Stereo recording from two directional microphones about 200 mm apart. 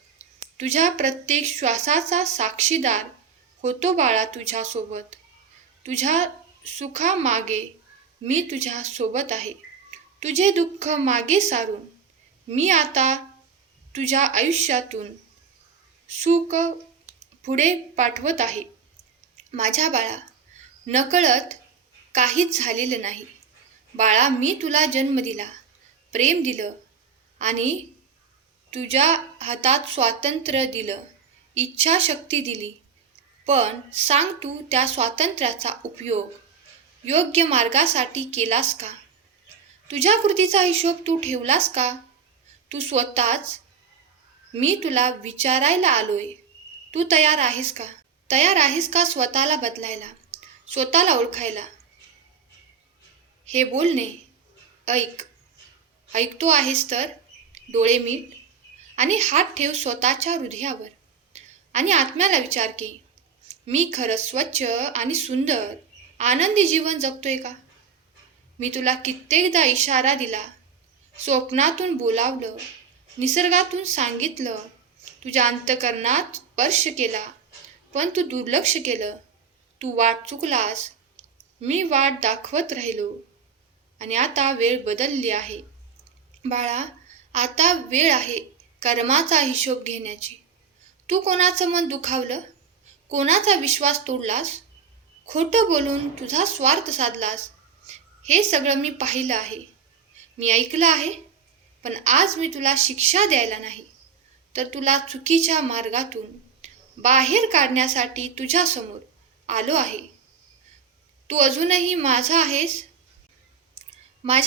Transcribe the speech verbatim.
तुझ्या प्रत्येक श्वासाचा साक्षीदार होतो बाळा तुझ्यासोबत. तुझ्या सुखामागे मी तुझ्या सोबत आहे. तुझे दुःख मागे सारून मी आता तुझ्या आयुष्यातून सुख पुढे पाठवत आहे. माझ्या बाळा, नकळत काहीच झालेलं नाही. बाळा, मी तुला जन्म दिला, प्रेम दिलं आणि तुझ्या हातात स्वातंत्र्य दिलं, इच्छाशक्ती दिली. पण सांग, तू त्या स्वातंत्र्याचा उपयोग योग्य मार्गासाठी केलास का? तुझ्या कृतीचा हिशोब तू ठेवलास का? तू स्वतःच मी तुला विचारायला आलोय, तू तयार आहेस का? तयार आहेस का स्वतःला बदलायला, स्वतःला ओळखायला? हे बोलणे ऐक. ऐकतो आहेस तर डोळे मीट आणि हात ठेव स्वतःच्या हृदयावर आणि आत्म्याला विचार की मी खरंच स्वच्छ आणि सुंदर आनंदी जीवन जगतोय का? मी तुला कित्येकदा इशारा दिला, स्वप्नातून बोलावलं, निसर्गातून सांगितलं, तुझ्या अंतःकरणात स्पर्श केला, पण तू दुर्लक्ष केलं. तू वाट चुकलास, मी वाट दाखवत राहिलो आणि आता वेळ बदलली आहे. बाळा, आता वेळ आहे कर्माचा हिशोब घेण्याची. तू कोणाचं मन दुखावलं, कोणाचा विश्वास तोडलास, खोटं बोलून तुझा स्वार्थ साधलास, हे सगळं मी पाहिलं आहे, मी ऐकलं आहे. पण आज मी तुला शिक्षा द्यायला नाही, तर तुला चुकीच्या मार्गातून बाहेर काढण्यासाठी तुझ्यासमोर आलो आहे. तू अजूनही माझा आहेस. माझ्या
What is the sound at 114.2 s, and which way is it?
A woman's voice, 30° right (ahead or behind).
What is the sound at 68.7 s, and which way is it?
A woman's voice, 35° right (ahead or behind).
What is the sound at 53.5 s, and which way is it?
A woman's voice, 35° right (ahead or behind).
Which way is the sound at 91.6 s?
35° right (ahead or behind).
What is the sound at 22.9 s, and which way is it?
A woman's voice, 35° right (ahead or behind).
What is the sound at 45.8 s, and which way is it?
A woman's voice, 35° right (ahead or behind).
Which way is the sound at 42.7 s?
30° right (ahead or behind).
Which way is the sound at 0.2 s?
35° right (ahead or behind).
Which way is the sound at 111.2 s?
35° right (ahead or behind).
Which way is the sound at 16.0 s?
35° right (ahead or behind).